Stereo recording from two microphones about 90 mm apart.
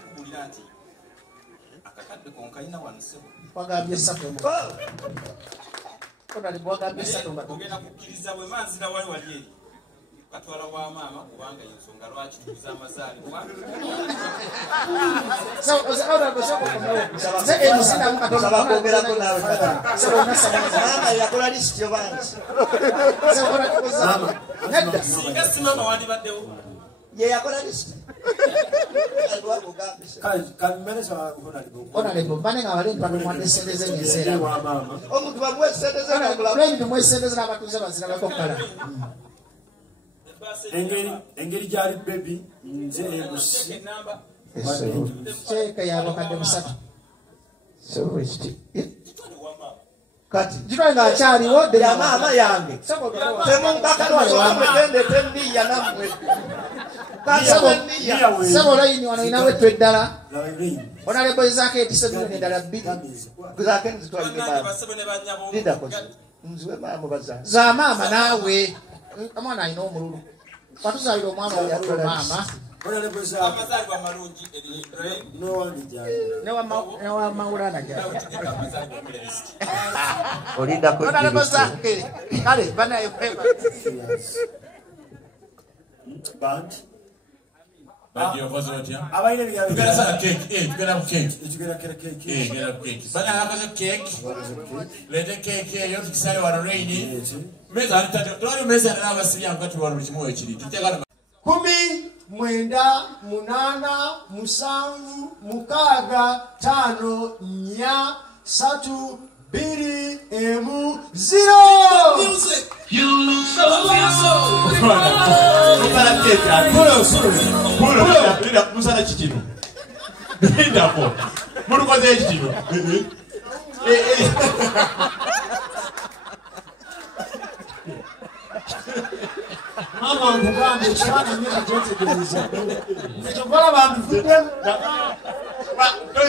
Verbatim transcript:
Bulira nti akakadde konkalina wanusebo. Wagambye satu. Kona libwagambye satu nga tugenda kukkiriza bwe manzira wali wali eri. Katwala wa mama kubanga ensonga lwaki tuza amazaalibwa. So ora bashako komewo. Sege musina mukatoza bakongera ko nawe kata. So nasaba mama yakola list yo bangi. So ora koza mama. Nedda singa simama wandi baddewo. Ye yakola list. Kammereza kona libo. Kona libo bane nga wali mpano mwande sendeze nyesera wa mama. Omuntu bamwe sendeze na kula. Omuntu mwe sendeze na batuze bazira bakokala. Engeri engeri jali baby nze ebusi cheka yabo kade musatu so rich kati jitwa nga chali wode ya mama yange temo ngakalo so mwende tembi ya namwe kati ya sabo laini wana inawe twedala ona lebo zake tisabino ne dala bidi zake nzitwa bidi nida ko nzwe mama baza za mama nawe amana ino mululu patuza ilo mwana wa mama ona leboza amazali kwa marungi eri no wandi jani ne wa ne wa maulana jani olinda ko ona leboza kale bana yepema band band yo vozotia abaine bya tukana sana cake eh tukana cake tukana kera cake eh kera cake bana hakaza cake lete cake yo tukisale wa raini meza alitato twali meza na basiri yakati wa ruchimo ekiri tuteka kumi mwenda munana musanvu mukaga tano nya satu biri emu zero. Music. You look so beautiful. Para keta. Polo suru. Polo. Linda musana chitino. Linda po. Muru kwa zee chitino. Eh eh. Mama mbugambe chana mimi jote geliza. Ndio bora ba mfude.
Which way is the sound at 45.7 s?
20° right (ahead or behind).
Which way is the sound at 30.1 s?
20° left (ahead or behind).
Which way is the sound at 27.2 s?
25° right (ahead or behind).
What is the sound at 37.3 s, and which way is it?
Speech, 25° right (ahead or behind).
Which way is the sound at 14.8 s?
50° left (ahead or behind).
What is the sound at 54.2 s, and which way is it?
A woman's voice, 20° right (ahead or behind).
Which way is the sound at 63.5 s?
10° right (ahead or behind).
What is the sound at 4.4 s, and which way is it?
Speech, centre (ahead or behind).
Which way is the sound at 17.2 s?
25° right (ahead or behind).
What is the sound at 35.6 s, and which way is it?
Speech, 20° right (ahead or behind).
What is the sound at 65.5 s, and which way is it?
Speech, 10° right (ahead or behind).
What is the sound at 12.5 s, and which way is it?
Speech, 45° left (ahead or behind).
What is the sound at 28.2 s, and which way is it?
Snicker, 50° left (ahead or behind).